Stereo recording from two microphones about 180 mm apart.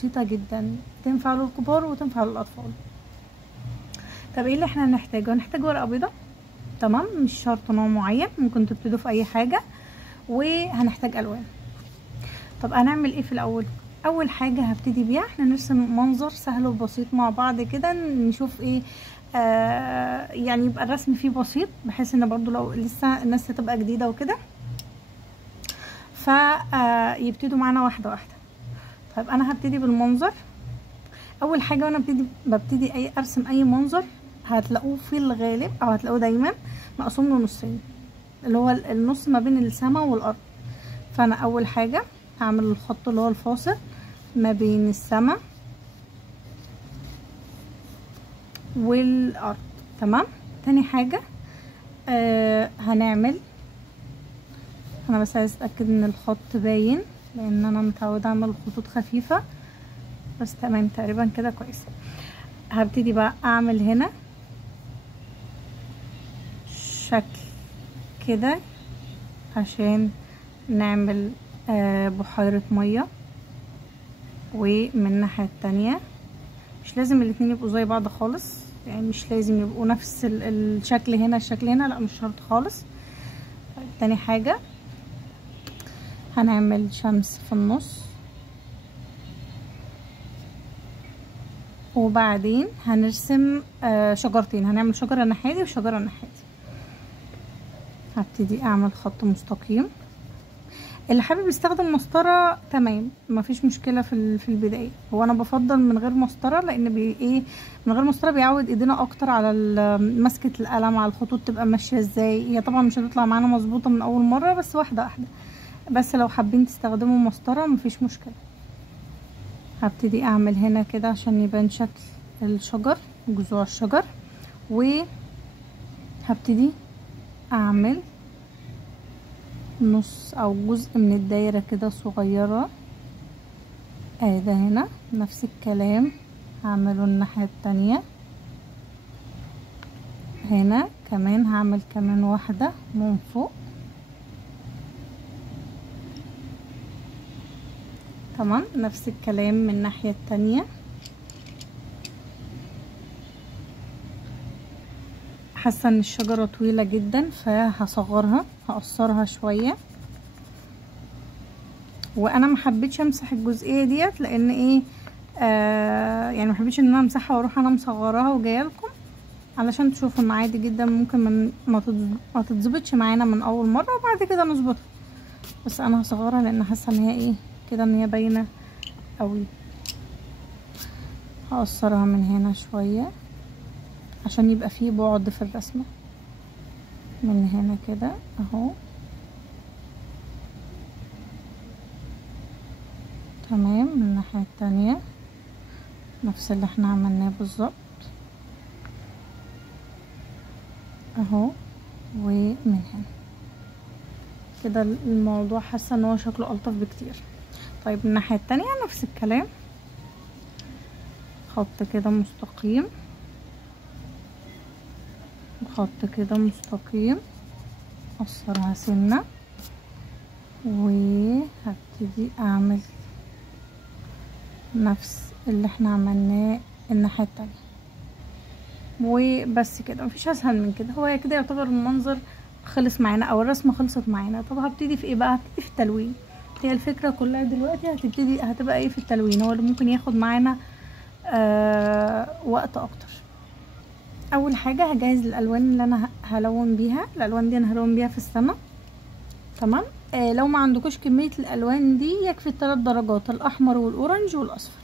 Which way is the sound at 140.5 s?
20° right (ahead or behind).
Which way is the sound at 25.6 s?
15° right (ahead or behind).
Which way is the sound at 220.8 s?
15° right (ahead or behind).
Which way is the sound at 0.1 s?
20° right (ahead or behind).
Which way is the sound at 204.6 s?
15° right (ahead or behind).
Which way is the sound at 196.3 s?
25° right (ahead or behind).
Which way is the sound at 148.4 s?
20° right (ahead or behind).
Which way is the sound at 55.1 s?
20° right (ahead or behind).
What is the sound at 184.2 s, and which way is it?
Speech, 20° right (ahead or behind).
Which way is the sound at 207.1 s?
20° right (ahead or behind).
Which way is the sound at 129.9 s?
20° right (ahead or behind).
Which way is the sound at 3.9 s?
15° right (ahead or behind).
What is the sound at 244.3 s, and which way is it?
Speech, 20° right (ahead or behind).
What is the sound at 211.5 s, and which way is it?
A woman's voice, 10° right (ahead or behind).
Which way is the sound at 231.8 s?
10° right (ahead or behind).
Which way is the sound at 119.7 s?
20° right (ahead or behind).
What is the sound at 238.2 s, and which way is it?
Speech, 20° right (ahead or behind).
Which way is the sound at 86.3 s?
20° right (ahead or behind).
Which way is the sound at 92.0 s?
20° right (ahead or behind).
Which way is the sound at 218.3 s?
15° right (ahead or behind).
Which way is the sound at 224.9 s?
20° right (ahead or behind).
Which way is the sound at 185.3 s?
25° right (ahead or behind).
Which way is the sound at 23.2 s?
20° right (ahead or behind).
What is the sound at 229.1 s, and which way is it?
A woman's voice, 15° right (ahead or behind).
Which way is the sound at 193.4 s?
25° right (ahead or behind).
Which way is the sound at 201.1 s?
20° right (ahead or behind).